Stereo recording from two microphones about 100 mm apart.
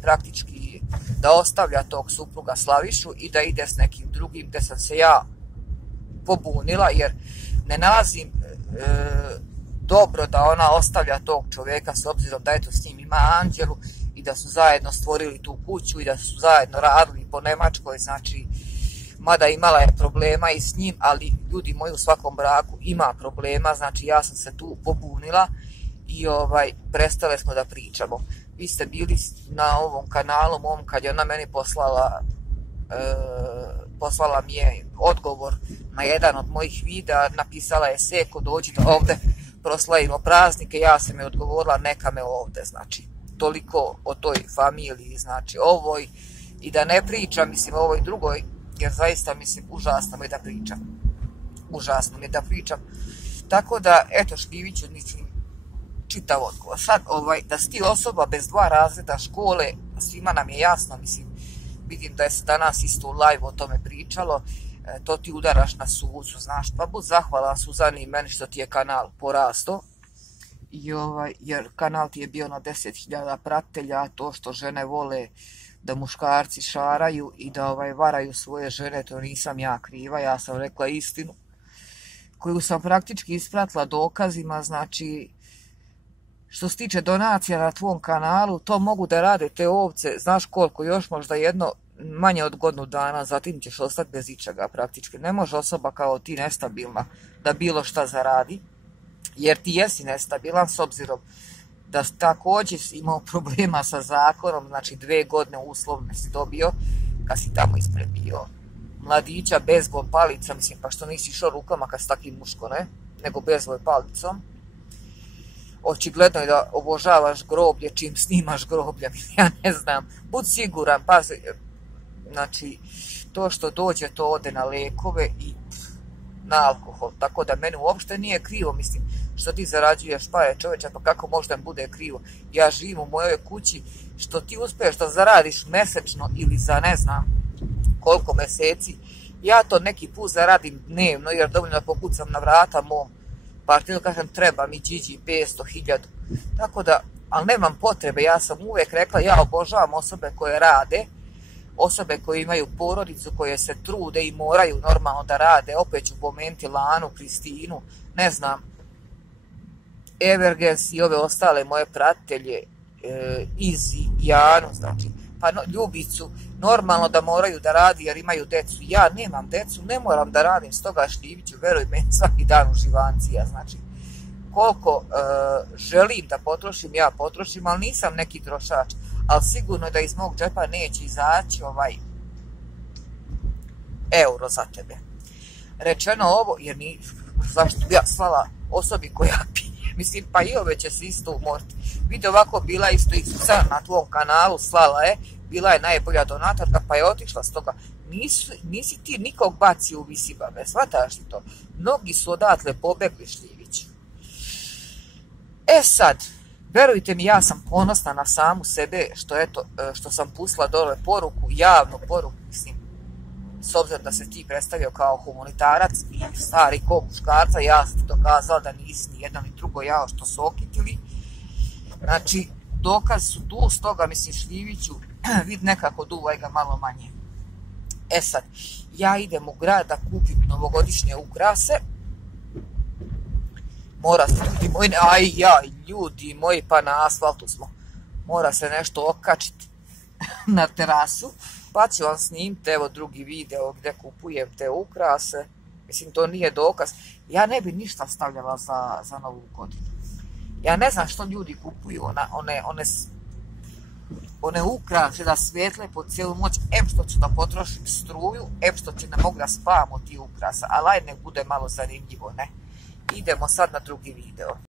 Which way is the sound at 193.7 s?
30° left (ahead or behind).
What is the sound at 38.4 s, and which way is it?
Speech, 20° left (ahead or behind).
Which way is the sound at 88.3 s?
5° left (ahead or behind).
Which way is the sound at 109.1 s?
10° left (ahead or behind).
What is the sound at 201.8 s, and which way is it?
Speech, 15° left (ahead or behind).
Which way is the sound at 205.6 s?
10° left (ahead or behind).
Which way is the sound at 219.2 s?
10° right (ahead or behind).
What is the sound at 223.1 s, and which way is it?
Speech, 5° left (ahead or behind).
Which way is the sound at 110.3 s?
20° left (ahead or behind).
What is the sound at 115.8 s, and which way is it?
A man's voice, 10° left (ahead or behind).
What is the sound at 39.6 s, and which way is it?
Speech, centre (ahead or behind).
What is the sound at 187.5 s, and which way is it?
Speech, 25° left (ahead or behind).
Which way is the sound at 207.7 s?
Centre (ahead or behind).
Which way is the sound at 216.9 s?
30° left (ahead or behind).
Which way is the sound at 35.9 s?
15° left (ahead or behind).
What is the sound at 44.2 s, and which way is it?
Speech, centre (ahead or behind).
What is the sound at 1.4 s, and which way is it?
Speech, 20° left (ahead or behind).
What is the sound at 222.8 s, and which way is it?
Speech, 5° right (ahead or behind).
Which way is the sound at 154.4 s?
15° left (ahead or behind).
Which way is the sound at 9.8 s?
35° left (ahead or behind).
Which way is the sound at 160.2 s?
15° left (ahead or behind).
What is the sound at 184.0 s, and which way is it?
Speech, 5° left (ahead or behind).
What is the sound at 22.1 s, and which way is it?
Speech, 25° left (ahead or behind).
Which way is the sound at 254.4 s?
10° right (ahead or behind).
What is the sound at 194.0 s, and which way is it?
Speech, 15° left (ahead or behind).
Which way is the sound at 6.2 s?
15° left (ahead or behind).